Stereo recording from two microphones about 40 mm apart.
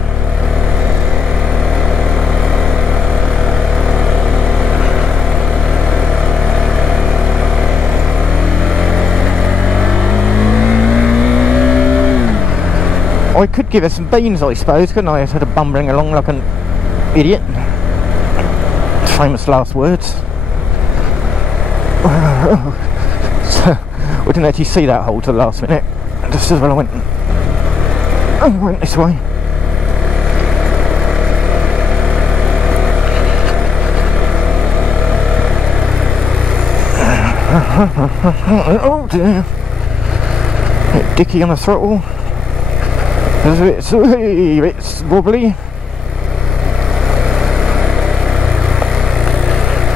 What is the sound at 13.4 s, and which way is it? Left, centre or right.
Speech, right.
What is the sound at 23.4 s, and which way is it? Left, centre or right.
Vehicle, right.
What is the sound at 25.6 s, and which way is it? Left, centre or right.
Speech, centre.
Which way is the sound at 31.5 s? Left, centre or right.
Right.